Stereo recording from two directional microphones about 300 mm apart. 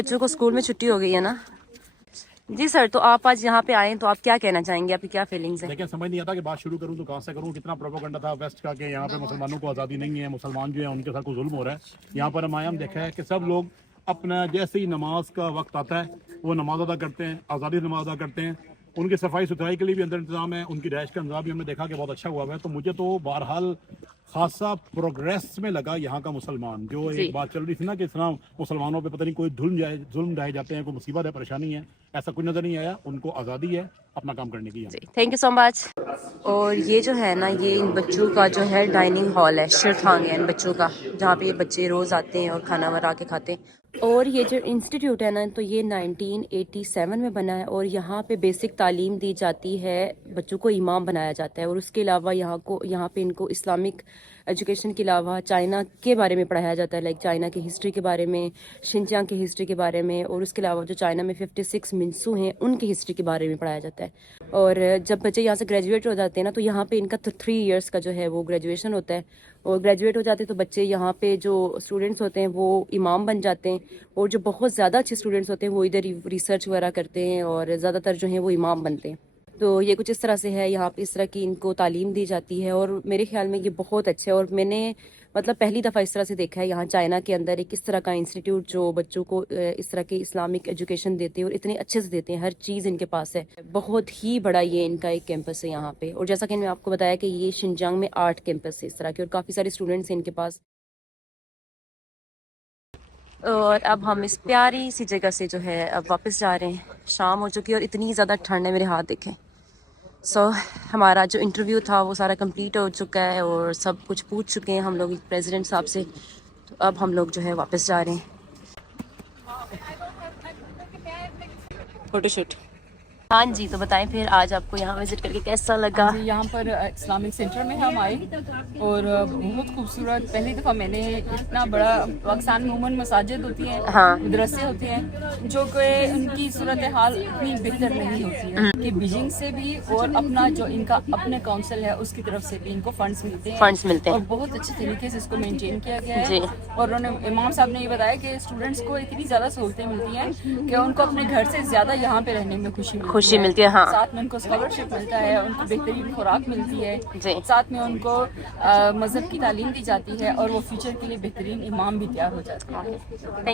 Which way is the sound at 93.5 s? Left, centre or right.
Centre.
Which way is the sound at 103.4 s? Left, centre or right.
Centre.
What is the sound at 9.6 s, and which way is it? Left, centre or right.
Speech, centre.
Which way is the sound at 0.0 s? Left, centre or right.
Centre.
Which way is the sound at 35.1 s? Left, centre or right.
Centre.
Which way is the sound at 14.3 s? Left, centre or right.
Centre.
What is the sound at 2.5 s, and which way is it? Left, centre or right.
A man's voice, centre.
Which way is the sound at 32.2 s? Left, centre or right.
Centre.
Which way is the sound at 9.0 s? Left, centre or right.
Left.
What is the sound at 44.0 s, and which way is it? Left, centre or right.
A woman's voice, centre.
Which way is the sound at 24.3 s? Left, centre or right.
Centre.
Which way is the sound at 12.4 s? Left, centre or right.
Centre.